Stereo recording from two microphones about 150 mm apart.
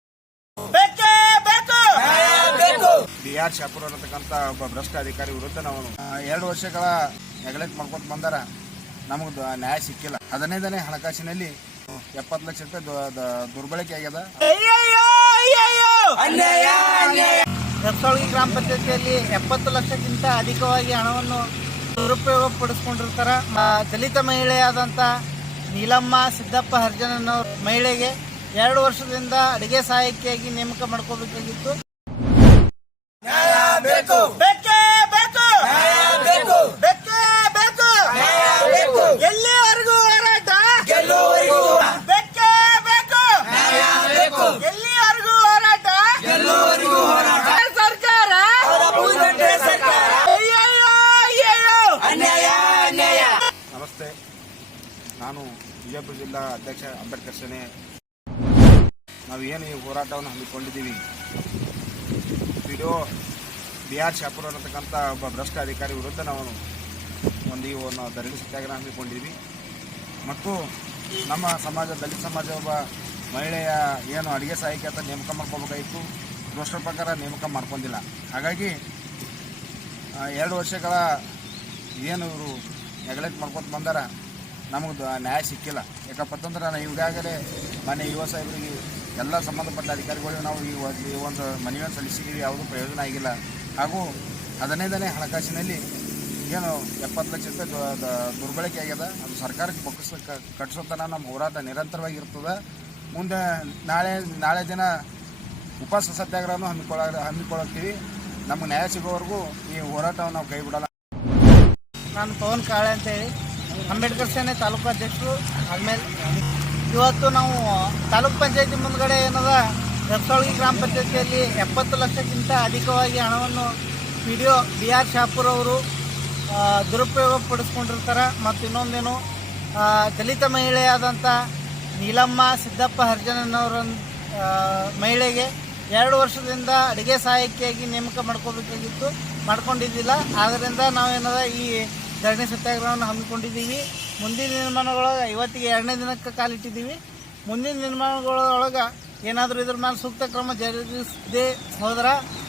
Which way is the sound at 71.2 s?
Centre (ahead or behind).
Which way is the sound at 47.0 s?
5° right (ahead or behind).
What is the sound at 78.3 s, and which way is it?
Speech, 5° left (ahead or behind).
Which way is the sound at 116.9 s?
Centre (ahead or behind).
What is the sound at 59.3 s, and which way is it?
Speech, centre (ahead or behind).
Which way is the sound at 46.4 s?
Centre (ahead or behind).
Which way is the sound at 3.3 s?
5° left (ahead or behind).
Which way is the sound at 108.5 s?
Centre (ahead or behind).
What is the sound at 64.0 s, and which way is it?
Speech, 5° left (ahead or behind).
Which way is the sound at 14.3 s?
25° right (ahead or behind).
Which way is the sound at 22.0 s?
5° left (ahead or behind).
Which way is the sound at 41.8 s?
15° right (ahead or behind).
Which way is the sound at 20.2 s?
10° left (ahead or behind).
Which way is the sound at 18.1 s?
5° left (ahead or behind).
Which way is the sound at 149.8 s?
Centre (ahead or behind).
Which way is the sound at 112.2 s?
Centre (ahead or behind).